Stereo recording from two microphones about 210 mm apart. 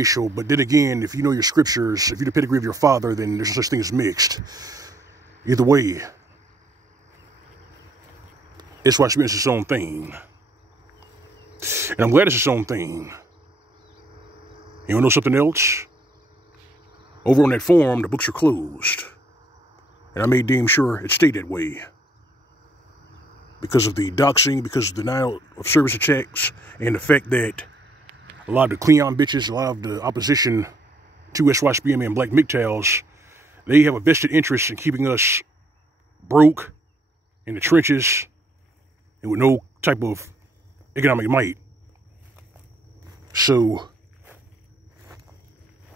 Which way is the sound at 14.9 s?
10° right (ahead or behind).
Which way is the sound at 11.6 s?
10° right (ahead or behind).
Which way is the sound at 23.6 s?
15° left (ahead or behind).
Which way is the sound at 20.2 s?
10° left (ahead or behind).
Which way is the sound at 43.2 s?
15° right (ahead or behind).